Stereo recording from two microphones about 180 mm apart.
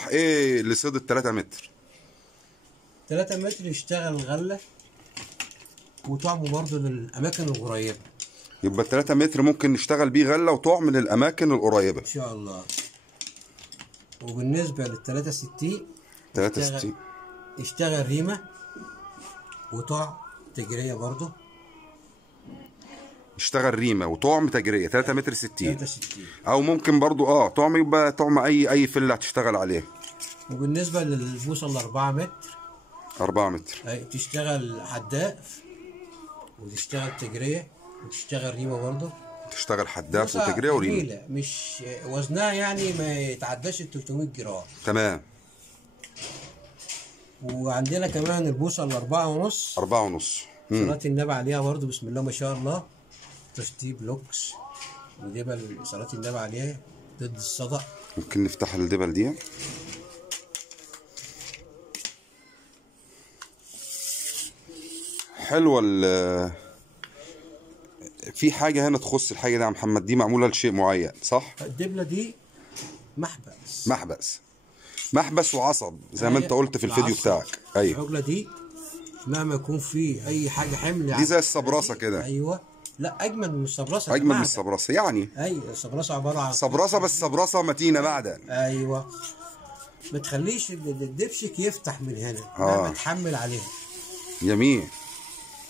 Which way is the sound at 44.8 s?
Centre (ahead or behind).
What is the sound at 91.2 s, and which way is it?
Speech, 20° left (ahead or behind).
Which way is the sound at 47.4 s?
15° right (ahead or behind).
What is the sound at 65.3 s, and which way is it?
Speech, 15° right (ahead or behind).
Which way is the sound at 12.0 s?
10° left (ahead or behind).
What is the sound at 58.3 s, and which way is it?
Speech, 15° right (ahead or behind).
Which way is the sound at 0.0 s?
Centre (ahead or behind).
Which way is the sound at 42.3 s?
10° right (ahead or behind).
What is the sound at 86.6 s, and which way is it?
Speech, 15° right (ahead or behind).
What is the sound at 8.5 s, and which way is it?
A man's voice, 5° right (ahead or behind).